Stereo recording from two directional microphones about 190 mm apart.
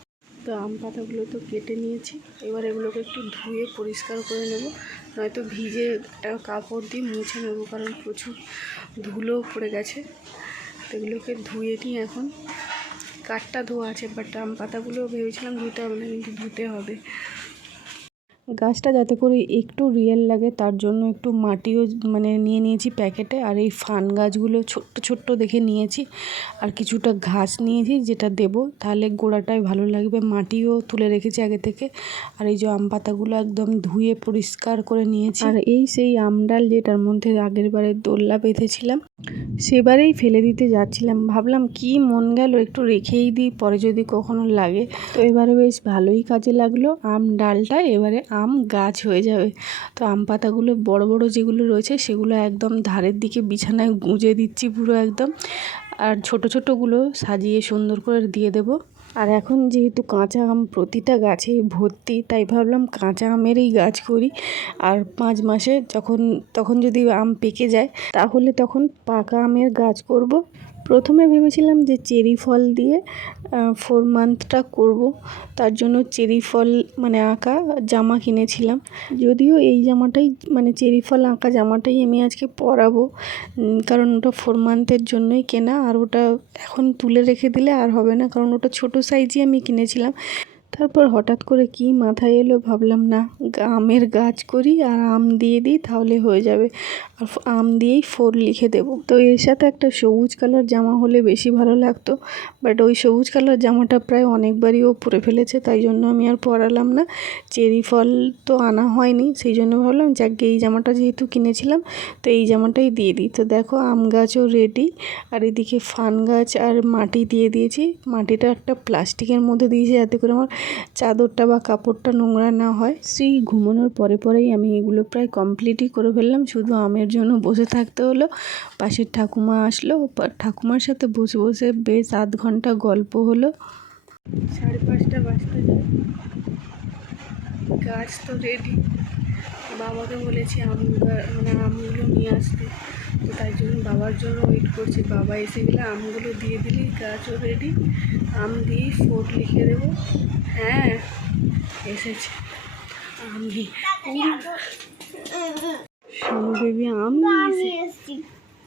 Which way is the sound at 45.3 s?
40° right (ahead or behind).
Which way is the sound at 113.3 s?
35° right (ahead or behind).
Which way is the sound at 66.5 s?
35° right (ahead or behind).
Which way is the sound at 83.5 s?
30° right (ahead or behind).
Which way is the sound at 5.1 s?
Centre (ahead or behind).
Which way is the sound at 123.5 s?
30° right (ahead or behind).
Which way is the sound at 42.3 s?
35° right (ahead or behind).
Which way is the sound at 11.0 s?
Centre (ahead or behind).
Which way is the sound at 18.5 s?
35° right (ahead or behind).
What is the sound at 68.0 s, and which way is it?
A woman's voice, 40° right (ahead or behind).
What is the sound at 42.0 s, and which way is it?
Speech, 20° right (ahead or behind).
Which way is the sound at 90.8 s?
40° right (ahead or behind).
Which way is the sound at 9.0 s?
Centre (ahead or behind).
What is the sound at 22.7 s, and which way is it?
A woman's voice, 35° right (ahead or behind).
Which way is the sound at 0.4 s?
5° right (ahead or behind).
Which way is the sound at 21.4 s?
35° right (ahead or behind).